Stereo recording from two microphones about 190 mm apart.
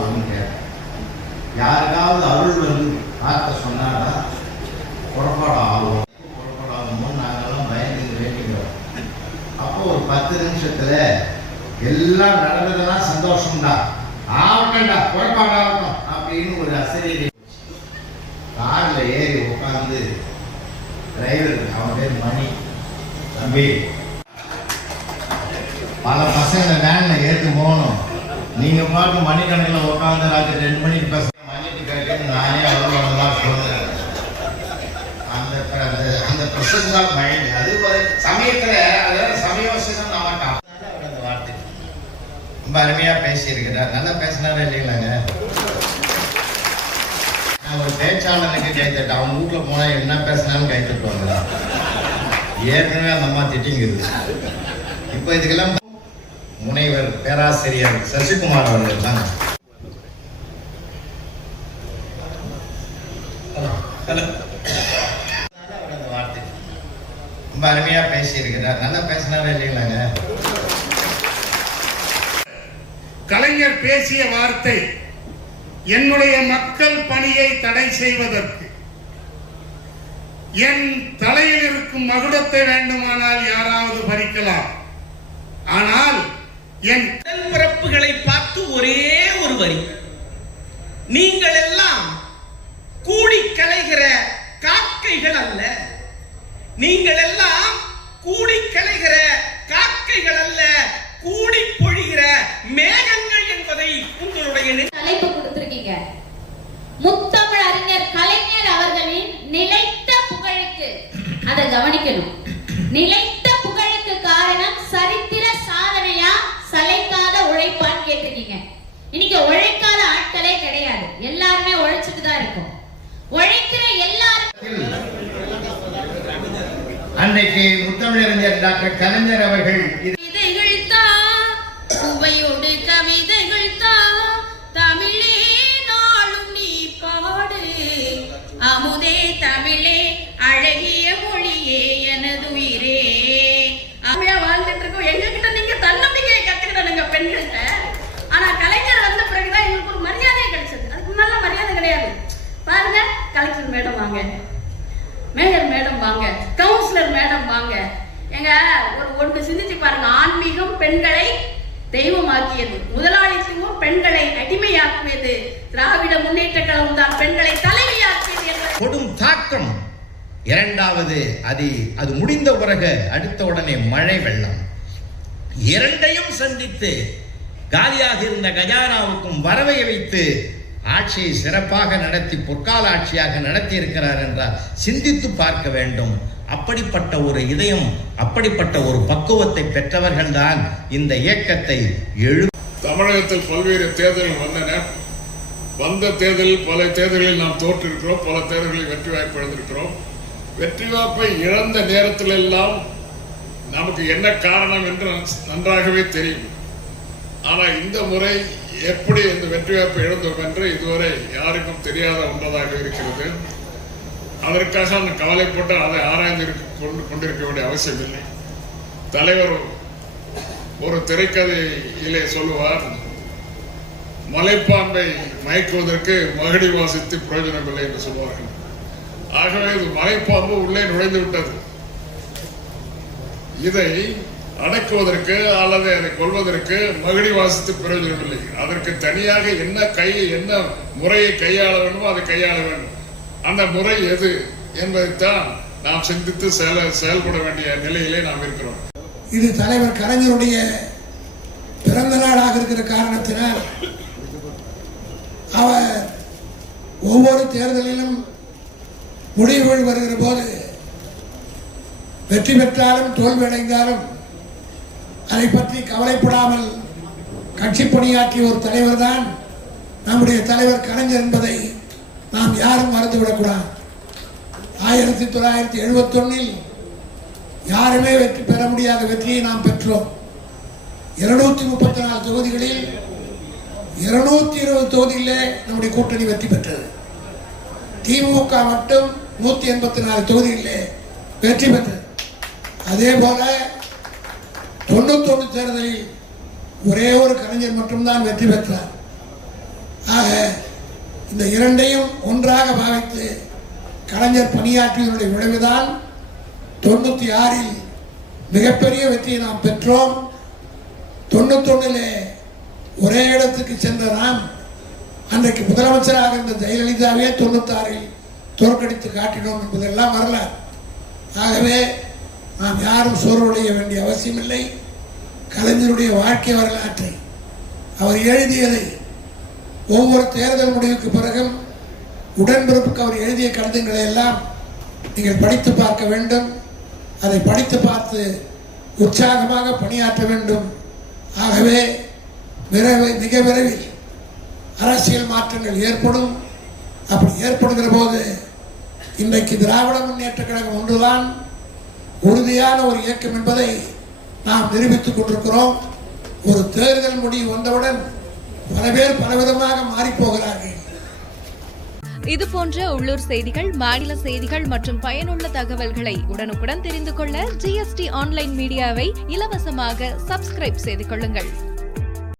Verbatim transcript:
யாருக்காவது அருள் வந்து வார்த்தை சொன்னாடா புறப்பாடம் ஆகும். புறப்பாடம் ஆகும்போது நாங்கள்லாம் பயந்து வேண்டிக்கிறோம். அப்போ ஒரு பத்து நிமிஷத்துல எல்லாம் நடந்ததெல்லாம் சந்தோஷம்டா, ஆகட்டா புறப்பாடம் ஆகட்டும் அப்படின்னு ஒரு அசரீரி கார்ல ஏறி உட்காந்து டிரைவர் அவன் பேர் மணி, தம்பி பல பசங்களை வேன்ல ஏற்று போகணும், நீங்க பார்த்து மணிக்கணக்கில் உட்காந்து ராத்திரி ரெண்டு மணிக்கு பசங்க மணிக்கு கிடைக்குன்னு நானே அவ்வளோ சொல்றேன். அந்த அந்த அந்த ப்ரொசஸ் தான் மைண்ட். அது சமயத்துல அதாவது சமயோசிதம் நமக்கு அந்த வார்த்தை ரொம்ப அருமையா பேசியிருக்கிறார். நல்லா பேசினாரா இல்லைங்களாங்க? நான் ஒரு பேச்சாளனுக்கு கைத்தட்டேன். அவங்க வீட்டில் போனா என்ன பேசினாலும் கைத்தட்டுவாங்களா? ஏற்கனவே அந்த அம்மா திட்டிங்குது. இப்போ இதுக்கெல்லாம் முனைவர் பேராசிரியர் சசிகுமார் அவர்கள் தான். வார்த்தை ரொம்ப அருமையா பேசியிருக்கிறார். நல்லா பேசினாரா இல்லைங்களாங்க? கலைஞர் பேசிய வார்த்தை என்னுடைய மக்கள் பணியை தடை செய்வதற்கு, என் தலையில் இருக்கும் மகுடத்தை வேண்டுமானால் யாராவது பறிக்கலாம், ஆனால் என் பிறப்புகளை பார்த்து ஒரே ஒரு வரி, நீங்கள் எல்லாம் கூடி கலைகிற காக்கைகள் அல்ல, நீங்கள் எல்லாம் கூடி கலைகிற காக்கைகள் அல்ல, கூடி பொழிகிற மேகங்கள் என்பதை உங்களுடைய தலைப்பு கொடுத்திருக்கீங்க. முத்தமிழ் அறிஞர் கலைஞர் அவர்களின் நிலைத்த புகழுக்கு அதை கவனிக்கணும். நிலைத்த புகழுக்கு காரணம் சரித்திர சாதனையா சளைக்காத உழைப்பான்னு கேட்டிருக்கீங்க. இன்னைக்கு உழைக்காத ஆட்களே கிடையாது, எல்லாருமே உழைச்சிட்டு தான் இருக்கும். உழைக்கிற எல்லாரும் அன்னைக்கு முத்தமிழறிஞர் டாக்டர் கலைஞர் அவர்கள் கவிதைகள் தான் சுவையோடு கவிதைகள் தான் தமிழே நாளும் நீ பாடு அமுதே தமிழே அழகிய மொழியே எனதுயிரே. அம்மையா வாழ்ந்துட்டு இருக்கோம். எங்க கிட்ட நீங்க தன்னம்பிக்கையை கத்துக்கிட்டானுங்க பெண்கள்கிட்ட. ஆனா கலைஞர் வந்த பிறகுதான் எங்களுக்கு ஒரு மரியாதை கிடைச்சது. அதுக்கு நல்ல மரியாதை கிடையாது. பாருங்க, கலெக்டர் மேடம் வாங்க, மேயர் மேடம் வாங்க, கவுன்சிலர் மேடம் வாங்க. எங்க ஒரு ஒன்று சிந்திச்சு பாருங்க. ஆன்மீகம் பெண்களை தெய்வமாக்கியது, முதலாளித்துவம் பெண்களை அடிமையாக்கியது, திராவிட முன்னேற்ற கழகம் தான் பெண்களை தலைவியாக்கியது என்பது கொடும் தாக்கம். இரண்டாவது, அது அது முடிந்த பிறகு அடுத்த உடனே மழை வெள்ளம். இரண்டையும் சந்தித்து காலியாக இருந்த கஜானாவுக்கும் வரவையை வைத்து ஆட்சியை சிறப்பாக நடத்தி பொற்கால ஆட்சியாக நடத்தி இருக்கிறார் என்றால் சிந்தித்து பார்க்க வேண்டும். அப்படிப்பட்ட ஒரு இதயம், அப்படிப்பட்ட ஒரு பக்குவத்தை பெற்றவர்கள் தான் இந்த இயக்கத்தை எழு தமிழகத்தில் பல்வேறு தேர்தல்கள் வந்தன. வந்த தேர்தலில் பல தேர்தல்களில் நாம் தோற்றிருக்கிறோம், பல தேர்தல்களில் வெற்றி வாய்ப்பு இழந்திருக்கிறோம். வெற்றி வாய்ப்பை இழந்த நேரத்தில் எல்லாம் நமக்கு என்ன காரணம் என்று நன்றாகவே தெரியும். ஆனால் இந்த முறை எப்படி இந்த வெற்றி வாய்ப்பு இழந்தோம் என்று இதுவரை யாருக்கும் தெரியாத ஒன்றதாக இருக்கிறது. அதற்காக அந்த கவலைப்பட்டு அதை ஆராய்ந்து கொண்டு கொண்டிருக்க வேண்டிய அவசியம் இல்லை. தலைவர் ஒரு திரைக்கதையிலே சொல்லுவார், மலைப்பாம்பை மயக்குவதற்கு மகுடி வாசித்து பிரயோஜனம் இல்லை என்று சொல்வார்கள். ஆகவே இது மலைப்பாம்பு உள்ளே நுழைந்து விட்டது. இதை அடக்குவதற்கு அல்லது அதை கொள்வதற்கு மகுடி வாசித்து பிரயோஜனம் இல்லை. அதற்கு தனியாக என்ன கை என்ன முறையை கையாள வேண்டுமோ அதை கையாள வேண்டும். அந்த முறை எது என்பதைத்தான் நாம் சிந்தித்து செயல செயல்பட வேண்டிய நிலையிலே நாம் இருக்கிறோம். இது தலைவர் கலைஞருடைய பிறந்த நாளாக இருக்கிற காரணத்தினால் அவர் ஒவ்வொரு தேர்தலிலும் முடிவுகள் வருகிற போது வெற்றி பெற்றாலும் தோல்வி அடைந்தாலும் அதை பற்றி கவலைப்படாமல் கட்சி பணியாற்றிய ஒரு தலைவர் தான் நம்முடைய தலைவர் கலைஞர் என்பதை நாம் யாரும் மறந்துவிடக்கூடாது. ஆயிரத்தி தொள்ளாயிரத்தி எழுபத்தி ஒன்னில் யாருமே வெற்றி பெற முடியாத வெற்றியை நாம் பெற்றோம். இருநூத்தி முப்பத்தி நாலு தொகுதிகளில் இருநூத்தி இருபது தொகுதியிலே நம்முடைய கூட்டணி வெற்றி பெற்றது. திமுக மட்டும் நூத்தி எண்பத்தி நாலு தொகுதிகளிலே வெற்றி பெற்றது. அதே போல தொண்ணூத்தி ஒன்று தேர்தலில் ஒரே ஒரு கலைஞர் மட்டும்தான் வெற்றி பெற்றார். ஆக இந்த இரண்டையும் ஒன்றாக பாவித்து கலைஞர் பணியாற்றியவருடைய விளைவுதான் தொண்ணூத்தி ஆறில் மிகப்பெரிய வெற்றியை நாம் பெற்றோம். தொண்ணூத்தி ஒன்னிலே ஒரே இடத்துக்கு சென்ற நாம் அன்றைக்கு முதலமைச்சராக இருந்த ஜெயலலிதாவே தொண்ணூத்தி ஆறில் தோற்கடித்து காட்டினோம் என்பதெல்லாம் வரலாறு. ஆகவே நாம் யாரும் சோர்வடைய வேண்டிய அவசியம் இல்லை. கலைஞருடைய வாழ்க்கை வரலாற்றை அவர் எழுதியதை ஒவ்வொரு தேர்தல் முடிவுக்கு பிறகும் உடன்பிறப்புக்கு அவர் எழுதிய கடிதங்களை எல்லாம் நீங்கள் படித்து பார்க்க வேண்டும். அதை படித்து பார்த்து உற்சாகமாக பணியாற்ற வேண்டும். ஆகவே விரைவில் மிக விரைவில் அரசியல் மாற்றங்கள் ஏற்படும். அப்படி ஏற்படுகிற போது இன்றைக்கு திராவிட முன்னேற்ற கழகம் ஒன்றுதான் உறுதியான ஒரு இயக்கம் என்பதை நாம் நிரூபித்துக் கொண்டிருக்கிறோம். ஒரு தேர்தல் முடிவு வந்தவுடன் பல பேர் பலவிதமாக மாறி போகிறார்கள். இது போன்ற உள்ளூர் செய்திகள், மாநில செய்திகள் மற்றும் பயனுள்ள தகவல்களை உடனுக்குடன் தெரிந்து கொள்ள ஜிஎஸ்டி ஆன்லைன் மீடியாவை இலவசமாக சப்ஸ்கிரைப் செய்து கொள்ளுங்கள்.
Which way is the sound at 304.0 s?
60° right (ahead or behind).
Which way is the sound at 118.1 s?
60° right (ahead or behind).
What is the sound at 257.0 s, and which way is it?
A man's voice, 60° right (ahead or behind).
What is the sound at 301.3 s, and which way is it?
A man's voice, 60° right (ahead or behind).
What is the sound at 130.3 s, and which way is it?
Singing, 60° left (ahead or behind).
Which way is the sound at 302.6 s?
60° right (ahead or behind).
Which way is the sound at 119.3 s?
60° right (ahead or behind).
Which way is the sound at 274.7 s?
60° right (ahead or behind).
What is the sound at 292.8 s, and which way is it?
A man's voice, 60° right (ahead or behind).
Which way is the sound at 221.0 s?
60° right (ahead or behind).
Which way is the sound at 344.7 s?
60° right (ahead or behind).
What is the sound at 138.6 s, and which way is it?
Music, 70° left (ahead or behind).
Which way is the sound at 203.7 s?
60° right (ahead or behind).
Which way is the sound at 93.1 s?
60° left (ahead or behind).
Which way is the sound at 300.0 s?
60° right (ahead or behind).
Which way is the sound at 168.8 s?
60° left (ahead or behind).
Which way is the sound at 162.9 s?
60° left (ahead or behind).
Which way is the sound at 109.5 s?
60° right (ahead or behind).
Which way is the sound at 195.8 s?
60° right (ahead or behind).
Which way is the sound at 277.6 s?
60° right (ahead or behind).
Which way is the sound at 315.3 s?
60° right (ahead or behind).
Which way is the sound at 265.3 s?
60° right (ahead or behind).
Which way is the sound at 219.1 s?
60° right (ahead or behind).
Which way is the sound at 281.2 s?
60° right (ahead or behind).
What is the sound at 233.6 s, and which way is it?
A man's voice, 60° right (ahead or behind).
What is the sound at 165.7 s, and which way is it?
A man's voice, 60° left (ahead or behind).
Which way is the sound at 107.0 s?
60° right (ahead or behind).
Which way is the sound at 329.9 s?
60° right (ahead or behind).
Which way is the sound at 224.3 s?
60° right (ahead or behind).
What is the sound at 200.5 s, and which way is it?
A man's voice, 60° right (ahead or behind).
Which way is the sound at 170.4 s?
60° left (ahead or behind).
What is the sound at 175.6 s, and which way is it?
A man's voice, 60° left (ahead or behind).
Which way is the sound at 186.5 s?
60° left (ahead or behind).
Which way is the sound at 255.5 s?
60° right (ahead or behind).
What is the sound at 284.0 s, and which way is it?
A man's voice, 60° right (ahead or behind).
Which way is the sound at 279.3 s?
60° right (ahead or behind).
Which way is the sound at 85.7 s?
60° right (ahead or behind).